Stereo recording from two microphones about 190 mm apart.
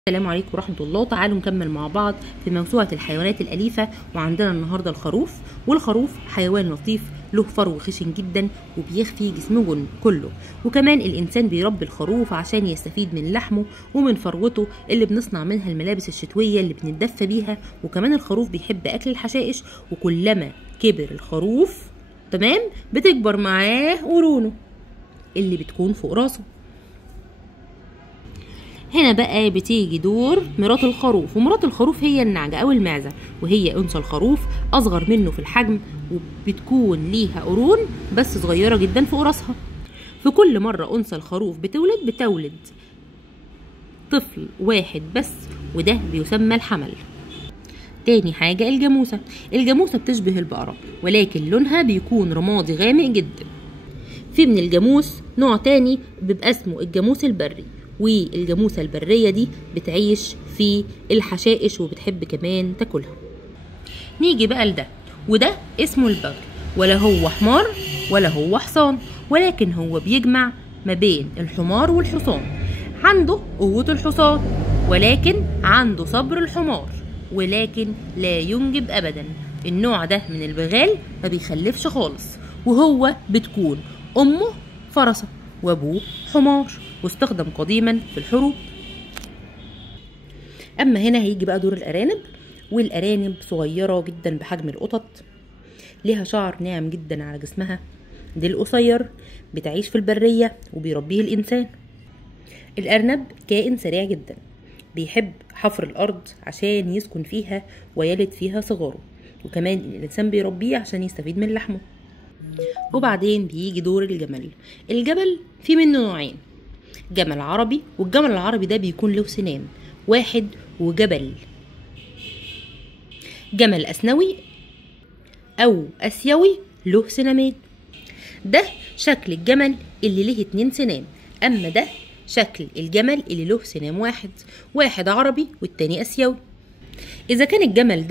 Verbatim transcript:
السلام عليكم ورحمة الله. تعالوا نكمل مع بعض في موسوعة الحيوانات الأليفة، وعندنا النهاردة الخروف. والخروف حيوان لطيف له فرو خشن جدا وبيخفي جسمه كله، وكمان الإنسان بيربي الخروف عشان يستفيد من لحمه ومن فروته اللي بنصنع منها الملابس الشتوية اللي بنتدفى بيها. وكمان الخروف بيحب أكل الحشائش، وكلما كبر الخروف تمام بتكبر معاه قرونه اللي بتكون فوق راسه. هنا بقى بتيجي دور مرات الخروف، ومرات الخروف هي النعجة أو المعزة، وهي أنثى الخروف أصغر منه في الحجم، وبتكون ليها قرون بس صغيرة جدا فوق راسها. في كل مرة أنثى الخروف بتولد بتولد طفل واحد بس، وده بيسمى الحمل. تاني حاجة الجاموسة. الجاموسة بتشبه البقرة ولكن لونها بيكون رمادي غامق جدا. في من الجاموس نوع تاني بيبقى اسمه الجاموس البري، والجاموسة البرية دي بتعيش في الحشائش وبتحب كمان تاكلها. نيجي بقى لده، وده اسمه البغل، ولا هو حمار ولا هو حصان، ولكن هو بيجمع ما بين الحمار والحصان. عنده قوة الحصان ولكن عنده صبر الحمار، ولكن لا ينجب أبدا. النوع ده من البغال ما بيخلفش خالص، وهو بتكون أمه فرسة وابوه حمار، واستخدم قديما في الحروب. اما هنا هيجي بقى دور الارانب، والارانب صغيره جدا بحجم القطط، ليها شعر ناعم جدا على جسمها، دي القصير، بتعيش في البريه وبيربيه الانسان. الارنب كائن سريع جدا، بيحب حفر الارض عشان يسكن فيها ويلد فيها صغاره، وكمان الانسان بيربيه عشان يستفيد من لحمه. وبعدين بيجي دور الجمل. الجمل في منه نوعين، جمل عربي، والجمل العربي ده بيكون له سنان واحد، وجبل جمل أسنوي أو أسيوي له سنامين. ده شكل الجمل اللي له اتنين سنام، أما ده شكل الجمل اللي له سنام واحد، واحد عربي والتاني أسيوي. إذا كان الجمل ده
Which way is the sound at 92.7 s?
5° left (ahead or behind).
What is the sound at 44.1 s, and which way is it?
A woman's voice, 10° right (ahead or behind).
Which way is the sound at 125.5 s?
5° left (ahead or behind).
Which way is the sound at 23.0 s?
5° right (ahead or behind).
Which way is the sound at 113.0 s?
Centre (ahead or behind).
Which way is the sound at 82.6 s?
25° left (ahead or behind).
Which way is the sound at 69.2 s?
10° left (ahead or behind).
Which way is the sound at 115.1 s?
Centre (ahead or behind).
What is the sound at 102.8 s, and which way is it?
Speech, 5° left (ahead or behind).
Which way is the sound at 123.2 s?
5° left (ahead or behind).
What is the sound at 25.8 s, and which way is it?
Speech, 30° right (ahead or behind).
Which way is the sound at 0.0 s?
5° right (ahead or behind).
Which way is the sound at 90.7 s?
Centre (ahead or behind).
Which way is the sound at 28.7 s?
Centre (ahead or behind).